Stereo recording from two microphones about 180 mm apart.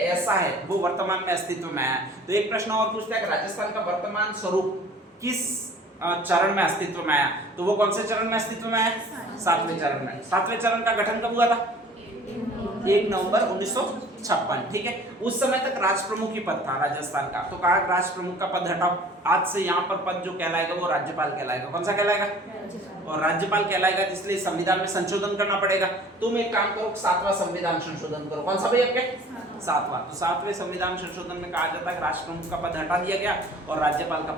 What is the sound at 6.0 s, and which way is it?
Speech, 10° right (ahead or behind).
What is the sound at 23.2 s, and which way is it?
A man's voice, 10° right (ahead or behind).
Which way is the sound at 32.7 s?
10° right (ahead or behind).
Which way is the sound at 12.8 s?
15° right (ahead or behind).